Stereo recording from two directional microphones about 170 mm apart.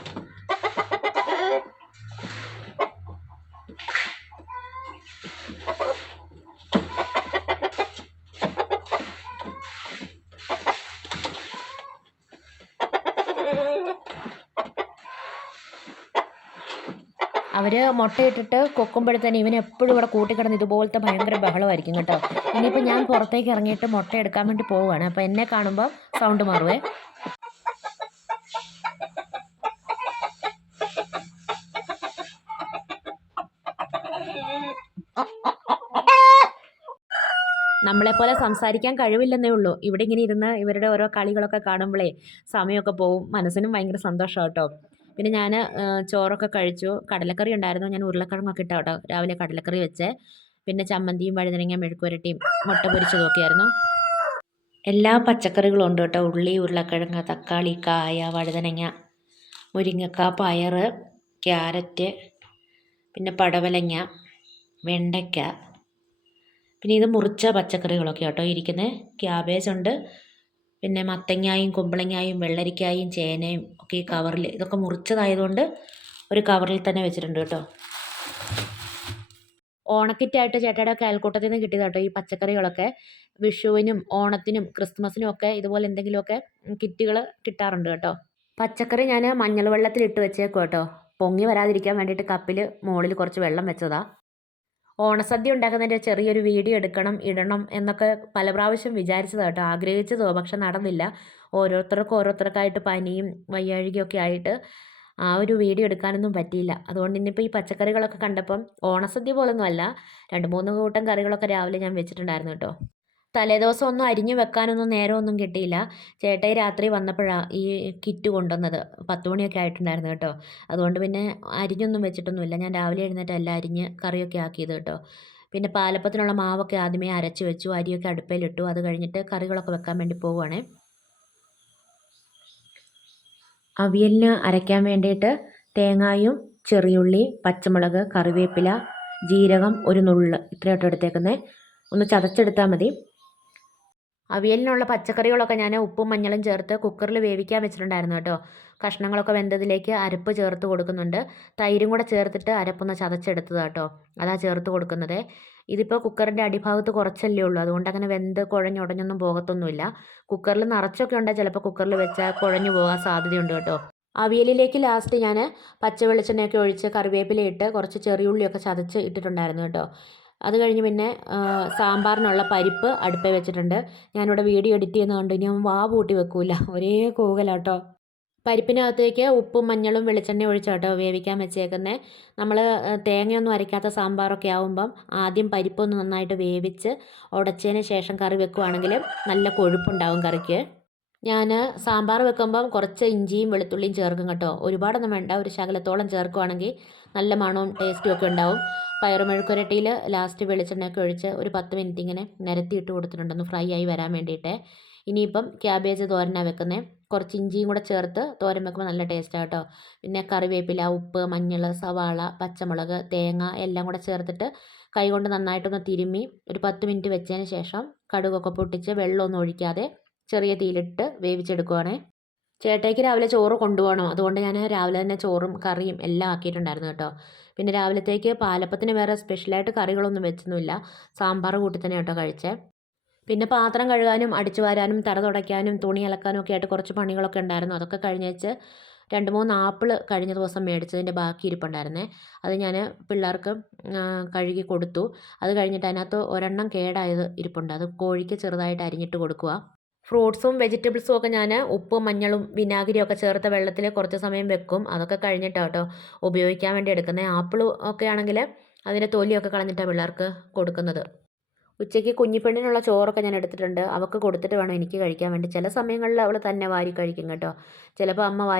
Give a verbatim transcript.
അവർ മുട്ടയിട്ടിട്ട് കൊക്കുമ്പോഴത്തേന് ഇവൻ എപ്പോഴും ഇവിടെ കൂട്ടിക്കിടന്ന് ഇതുപോലത്തെ ഭയങ്കര ബഹളമായിരിക്കും കേട്ടോ. ഇനിയിപ്പോൾ ഞാൻ പുറത്തേക്ക് ഇറങ്ങിയിട്ട് മുട്ട എടുക്കാൻ വേണ്ടി പോവുകയാണ്. അപ്പോൾ എന്നെ കാണുമ്പോൾ സൗണ്ട് മാറുവേ. നമ്മളെപ്പോലെ സംസാരിക്കാൻ കഴിവില്ലെന്നേ ഉള്ളൂ. ഇവിടെ ഇങ്ങനെ ഇരുന്ന് ഇവരുടെ ഓരോ കളികളൊക്കെ കാണുമ്പോഴേ സമയമൊക്കെ പോവും. മനസ്സിനും ഭയങ്കര സന്തോഷമാണ് കേട്ടോ. പിന്നെ ഞാൻ ചോറൊക്കെ കഴിച്ചു. കടലക്കറി ഉണ്ടായിരുന്നു. ഞാൻ ഉരുളക്കിഴങ്ങൊക്കെ ഇട്ടാ കേട്ടോ രാവിലെ കടലക്കറി വെച്ചേ. പിന്നെ ചമ്മന്തിയും വഴുതനങ്ങ മെഴുക്കുവരട്ടിയും മുട്ട പൊരിച്ചതൊക്കെയായിരുന്നു. എല്ലാ പച്ചക്കറികളും ഉണ്ട് കേട്ടോ. ഉള്ളി, ഉരുളക്കിഴങ്ങ്, തക്കാളി, കായ, വഴുതനങ്ങ, മുരിങ്ങക്ക, പയർ, ക്യാരറ്റ്, പിന്നെ പടവലങ്ങ, വെണ്ടയ്ക്ക, പിന്നെ ഇത് മുറിച്ച പച്ചക്കറികളൊക്കെ കേട്ടോ ഇരിക്കുന്നത്. ക്യാബേജ് ഉണ്ട്, പിന്നെ മത്തങ്ങായും കുമ്പളങ്ങായും വെള്ളരിക്കായും ചേനയും ഒക്കെ ഈ കവറിൽ, ഇതൊക്കെ മുറിച്ചതായതുകൊണ്ട് ഒരു കവറിൽ തന്നെ വെച്ചിട്ടുണ്ട് കേട്ടോ. ഓണക്കിറ്റായിട്ട് ചേട്ടയുടെ ഒക്കെ അയൽക്കൂട്ടത്തിൽ നിന്ന് കിട്ടിയത് കേട്ടോ ഈ പച്ചക്കറികളൊക്കെ. വിഷുവിനും ഓണത്തിനും ക്രിസ്മസിനും ഒക്കെ ഇതുപോലെ എന്തെങ്കിലുമൊക്കെ കിറ്റുകൾ കിട്ടാറുണ്ട് കേട്ടോ. പച്ചക്കറി ഞാൻ മഞ്ഞൾ വെള്ളത്തിലിട്ട് വെച്ചേക്കും കേട്ടോ. പൊങ്ങി വരാതിരിക്കാൻ വേണ്ടിയിട്ട് കപ്പിൽ മുകളിൽ കുറച്ച് വെള്ളം വെച്ചതാണ്. ഓണസദ്യ ഉണ്ടാക്കുന്നതിൻ്റെ ചെറിയൊരു വീഡിയോ എടുക്കണം ഇടണം എന്നൊക്കെ പല പ്രാവശ്യം വിചാരിച്ചത് കേട്ടോ, ആഗ്രഹിച്ചതോ, പക്ഷെ നടന്നില്ല. ഓരോരുത്തർക്കും ഓരോരുത്തർക്കായിട്ട് പനിയും വയ്യാഴികയൊക്കെ ആയിട്ട് ആ ഒരു വീഡിയോ എടുക്കാനൊന്നും പറ്റിയില്ല. അതുകൊണ്ട് ഇന്നിപ്പോൾ ഈ പച്ചക്കറികളൊക്കെ കണ്ടപ്പം ഓണസദ്യ പോലൊന്നും അല്ല, രണ്ട് മൂന്ന് കൂട്ടം കറികളൊക്കെ രാവിലെ ഞാൻ വെച്ചിട്ടുണ്ടായിരുന്നു കേട്ടോ. തലേദിവസം ഒന്നും അരിഞ്ഞു വെക്കാനൊന്നും നേരമൊന്നും കിട്ടിയില്ല. ചേട്ടായി രാത്രി വന്നപ്പോഴാണ് ഈ കിറ്റ് കൊണ്ടുവന്നത്. പത്ത് മണിയൊക്കെ ആയിട്ടുണ്ടായിരുന്നു കേട്ടോ. അതുകൊണ്ട് പിന്നെ അരിഞ്ഞൊന്നും വെച്ചിട്ടൊന്നുമില്ല. ഞാൻ രാവിലെ എഴുന്നേറ്റ് എല്ലാം അരിഞ്ഞ് കറിയൊക്കെ ആക്കിയത് കേട്ടോ. പിന്നെ പാലപ്പത്തിനുള്ള മാവൊക്കെ ആദ്യമേ അരച്ച് വെച്ചു, അരിയൊക്കെ അടുപ്പയിലിട്ടു. അത് കഴിഞ്ഞിട്ട് കറികളൊക്കെ വെക്കാൻ വേണ്ടി പോവുകയാണേ. അവിയലിന് അരയ്ക്കാൻ വേണ്ടിയിട്ട് തേങ്ങായും ചെറിയുള്ളി, പച്ചമുളക്, കറിവേപ്പില, ജീരകം, ഒരു നുള്ള് ഇത്രയായിട്ട് എടുത്തേക്കുന്നത്. ഒന്ന് ചതച്ചെടുത്താൽ മതി. അവിയലിനുള്ള പച്ചക്കറികളൊക്കെ ഞാൻ ഉപ്പും മഞ്ഞളും ചേർത്ത് കുക്കറിൽ വേവിക്കാൻ വെച്ചിട്ടുണ്ടായിരുന്നു കേട്ടോ. കഷ്ണങ്ങളൊക്കെ വെന്തതിലേക്ക് അരപ്പ് ചേർത്ത് കൊടുക്കുന്നുണ്ട്. തൈരും കൂടെ ചേർത്തിട്ട് അരപ്പൊന്ന് ചതച്ചെടുത്തത് കേട്ടോ, അതാ ചേർത്ത് കൊടുക്കുന്നത്. ഇതിപ്പോൾ കുക്കറിൻ്റെ അടിഭാഗത്ത് കുറച്ചല്ലേ ഉള്ളൂ, അതുകൊണ്ട് അങ്ങനെ വെന്ത് കുഴഞ്ഞുടഞ്ഞൊന്നും പോകത്തൊന്നുമില്ല. കുക്കറിൽ നിറച്ചൊക്കെ ഉണ്ടെങ്കിൽ ചിലപ്പോൾ കുക്കറിൽ വെച്ചാൽ കുഴഞ്ഞു പോകാൻ സാധ്യതയുണ്ട് കേട്ടോ. അവിയലിലേക്ക് ലാസ്റ്റ് ഞാൻ പച്ച വെളിച്ചെണ്ണയൊക്കെ ഒഴിച്ച് കറിവേപ്പിലയിട്ട് കുറച്ച് ചെറിയുള്ളിയൊക്കെ ചതച്ച് ഇട്ടിട്ടുണ്ടായിരുന്നു കേട്ടോ. അത് കഴിഞ്ഞ് പിന്നെ സാമ്പാറിനുള്ള പരിപ്പ് അടുപ്പിൽ വെച്ചിട്ടുണ്ട്. ഞാനിവിടെ വീഡിയോ എഡിറ്റ് ചെയ്യുന്നതുകൊണ്ട് ഇനി അവൻ വാ പൂട്ടി വെക്കൂല, ഒരേ കൂകലാട്ടോ. പരിപ്പിനകത്തേക്ക് ഉപ്പും മഞ്ഞളും വെളിച്ചെണ്ണ ഒഴിച്ചാട്ടോ വേവിക്കാൻ വെച്ചേക്കുന്നത്. നമ്മൾ തേങ്ങയൊന്നും അരയ്ക്കാത്ത സാമ്പാറൊക്കെ ആകുമ്പം ആദ്യം പരിപ്പൊന്ന് നന്നായിട്ട് വേവിച്ച് ഉടച്ചതിന് ശേഷം കറി വെക്കുവാണെങ്കിൽ നല്ല കൊഴുപ്പുണ്ടാവും കറിക്ക്. ഞാൻ സാമ്പാർ വെക്കുമ്പം കുറച്ച് ഇഞ്ചിയും വെളുത്തുള്ളിയും ചേർക്കും കേട്ടോ. ഒരുപാടൊന്നും വേണ്ട, ഒരു ശകലത്തോളം ചേർക്കുവാണെങ്കിൽ നല്ല മണവും ടേസ്റ്റും ഒക്കെ ഉണ്ടാവും. പയറുമെഴുക്കുരട്ടിയിൽ ലാസ്റ്റ് വെളിച്ചെണ്ണയൊക്കെ ഒഴിച്ച് ഒരു പത്ത് മിനിറ്റ് ഇങ്ങനെ നിരത്തിയിട്ട് കൊടുത്തിട്ടുണ്ടെന്ന് ഫ്രൈ ആയി വരാൻ വേണ്ടിയിട്ട്. ഇനിയിപ്പം ക്യാബേജ് തോരനാണ് വെക്കുന്നത്. കുറച്ച് ഇഞ്ചിയും കൂടെ ചേർത്ത് തോരൻ വെക്കുമ്പോൾ നല്ല ടേസ്റ്റാണ് കേട്ടോ. പിന്നെ കറിവേപ്പില, ഉപ്പ്, മഞ്ഞൾ, സവാള, പച്ചമുളക്, തേങ്ങ എല്ലാം കൂടെ ചേർത്തിട്ട് കൈകൊണ്ട് നന്നായിട്ടൊന്ന് തിരുമ്മി ഒരു പത്ത് മിനിറ്റ് വെച്ചതിന് ശേഷം കടുകൊക്കെ പൊട്ടിച്ച് വെള്ളമൊന്നും ഒഴിക്കാതെ ചെറിയ തീയിലിട്ട് വേവിച്ചെടുക്കുവാണേ. ചേട്ടയ്ക്ക് രാവിലെ ചോറ് കൊണ്ടുപോകണം, അതുകൊണ്ട് ഞാൻ രാവിലെ തന്നെ ചോറും കറിയും എല്ലാം ആക്കിയിട്ടുണ്ടായിരുന്നു കേട്ടോ. പിന്നെ രാവിലത്തേക്ക് പാലപ്പത്തിന് വേറെ സ്പെഷ്യലായിട്ട് കറികളൊന്നും വെച്ചൊന്നുമില്ല, സാമ്പാർ കൂട്ടി തന്നെ കേട്ടോ കഴിച്ചേ. പിന്നെ പാത്രം കഴുകാനും അടിച്ചു വാരാനും തറ തുടയ്ക്കാനും തുണി അലക്കാനും ഒക്കെ ആയിട്ട് കുറച്ച് പണികളൊക്കെ ഉണ്ടായിരുന്നു. അതൊക്കെ കഴിഞ്ഞ് വെച്ച് രണ്ട് മൂന്ന് ആപ്പിൾ കഴിഞ്ഞ ദിവസം മേടിച്ചതിൻ്റെ ബാക്കി ഇരിപ്പുണ്ടായിരുന്നേ. അത് ഞാൻ പിള്ളേർക്ക് കഴുകി കൊടുത്തു. അത് കഴിഞ്ഞിട്ട് അതിനകത്ത് ഒരെണ്ണം കേടായത് ഇരിപ്പുണ്ട്, അത് കോഴിക്ക് ചെറുതായിട്ട് അരിഞ്ഞിട്ട് കൊടുക്കുക. ഫ്രൂട്ട്സും വെജിറ്റബിൾസും ഒക്കെ ഞാൻ ഉപ്പും മഞ്ഞളും വിനാഗിരിയും ഒക്കെ ചേർത്ത വെള്ളത്തിൽ കുറച്ച് സമയം വെക്കും. അതൊക്കെ കഴിഞ്ഞിട്ടാണ് കേട്ടോ ഉപയോഗിക്കാൻ വേണ്ടി എടുക്കുന്നത്. ആപ്പിൾ ഒക്കെ ആണെങ്കിൽ അതിൻ്റെ തൊലിയൊക്കെ കളഞ്ഞിട്ടാണ് പിള്ളേർക്ക് കൊടുക്കുന്നത്. ഉച്ചയ്ക്ക് കുഞ്ഞിപ്പെണ്ണിനുള്ള ചോറൊക്കെ ഞാൻ എടുത്തിട്ടുണ്ട്. അവൾക്ക് കൊടുത്തിട്ട് വേണം എനിക്ക് കഴിക്കാൻ വേണ്ടി. ചില സമയങ്ങളിൽ അവൾ തന്നെ വാരി കഴിക്കും കേട്ടോ. ചിലപ്പോൾ അമ്മ വാരി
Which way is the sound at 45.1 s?
30° left (ahead or behind).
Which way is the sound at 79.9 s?
30° left (ahead or behind).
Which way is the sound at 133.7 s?
10° left (ahead or behind).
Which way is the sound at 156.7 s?
15° left (ahead or behind).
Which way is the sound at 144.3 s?
20° left (ahead or behind).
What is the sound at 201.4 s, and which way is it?
A woman's voice, 25° left (ahead or behind).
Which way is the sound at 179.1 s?
30° left (ahead or behind).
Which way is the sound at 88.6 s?
20° left (ahead or behind).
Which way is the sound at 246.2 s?
20° left (ahead or behind).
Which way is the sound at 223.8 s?
25° left (ahead or behind).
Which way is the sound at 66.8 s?
5° left (ahead or behind).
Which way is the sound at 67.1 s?
5° left (ahead or behind).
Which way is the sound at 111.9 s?
30° left (ahead or behind).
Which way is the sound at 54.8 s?
Centre (ahead or behind).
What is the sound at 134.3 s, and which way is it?
A woman's voice, 10° left (ahead or behind).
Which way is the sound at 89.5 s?
15° left (ahead or behind).